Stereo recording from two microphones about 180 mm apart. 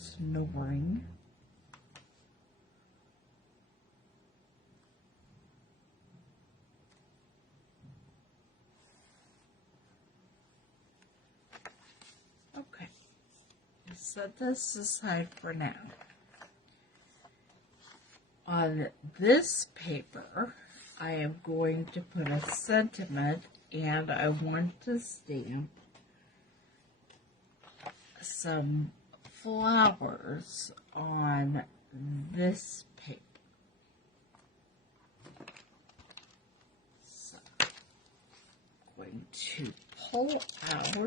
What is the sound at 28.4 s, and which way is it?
Speech, 80° left.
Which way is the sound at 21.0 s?
75° left (ahead or behind).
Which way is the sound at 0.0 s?
75° left (ahead or behind).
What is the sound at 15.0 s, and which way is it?
A woman's voice, 75° left (ahead or behind).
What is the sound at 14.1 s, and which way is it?
Speech, 85° left.